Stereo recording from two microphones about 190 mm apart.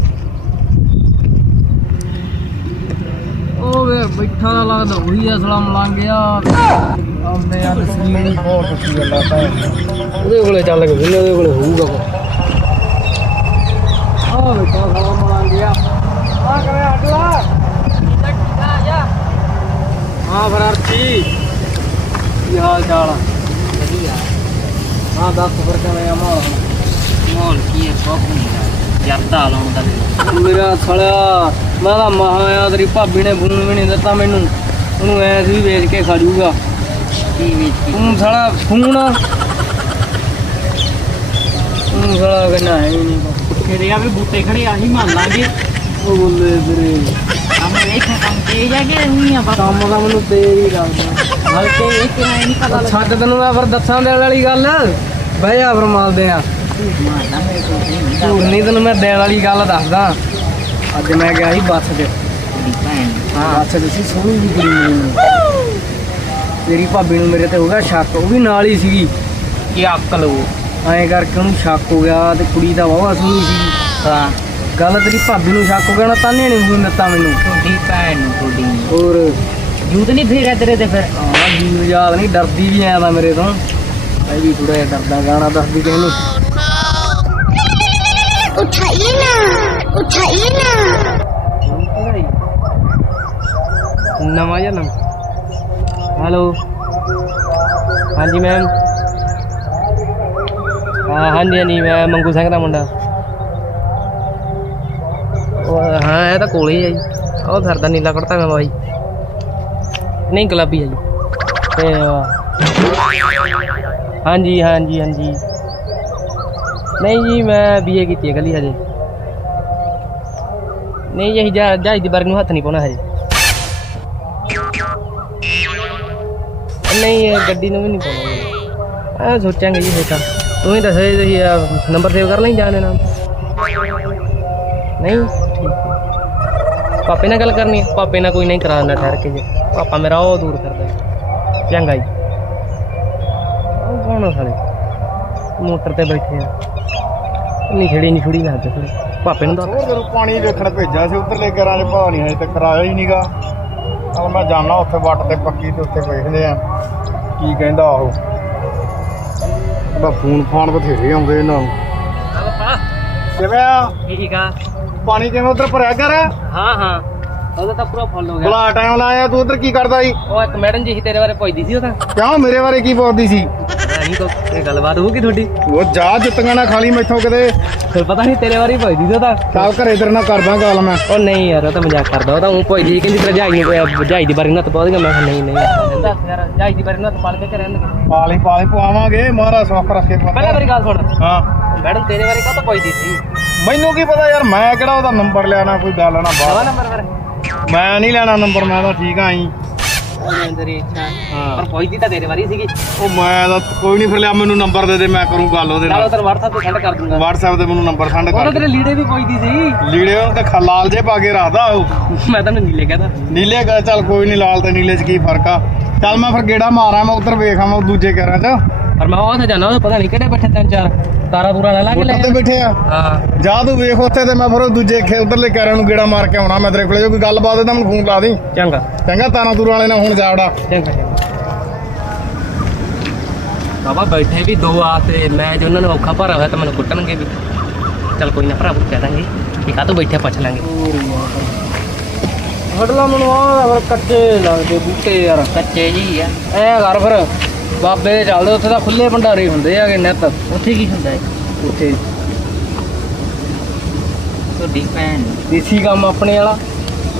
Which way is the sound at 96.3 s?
5° right (ahead or behind).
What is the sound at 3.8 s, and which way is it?
Vehicle, 20° left (ahead or behind).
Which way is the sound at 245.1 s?
10° right (ahead or behind).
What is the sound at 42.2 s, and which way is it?
Speech, 5° right (ahead or behind).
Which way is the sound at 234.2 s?
10° right (ahead or behind).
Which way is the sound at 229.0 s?
15° right (ahead or behind).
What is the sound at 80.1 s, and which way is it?
Speech, 5° right (ahead or behind).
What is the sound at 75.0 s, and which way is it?
Speech, centre (ahead or behind).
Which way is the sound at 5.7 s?
15° left (ahead or behind).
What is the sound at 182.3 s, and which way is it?
Speech, 15° right (ahead or behind).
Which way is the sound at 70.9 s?
10° right (ahead or behind).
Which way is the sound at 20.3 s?
15° left (ahead or behind).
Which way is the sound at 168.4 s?
Centre (ahead or behind).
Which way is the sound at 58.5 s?
5° right (ahead or behind).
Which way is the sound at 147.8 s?
15° right (ahead or behind).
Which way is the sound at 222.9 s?
5° right (ahead or behind).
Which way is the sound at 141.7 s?
Centre (ahead or behind).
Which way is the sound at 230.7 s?
40° left (ahead or behind).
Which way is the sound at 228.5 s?
10° left (ahead or behind).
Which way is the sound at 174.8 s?
15° right (ahead or behind).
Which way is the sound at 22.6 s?
Centre (ahead or behind).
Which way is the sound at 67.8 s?
10° right (ahead or behind).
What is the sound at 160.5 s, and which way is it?
Speech, 5° left (ahead or behind).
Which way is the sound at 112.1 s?
Centre (ahead or behind).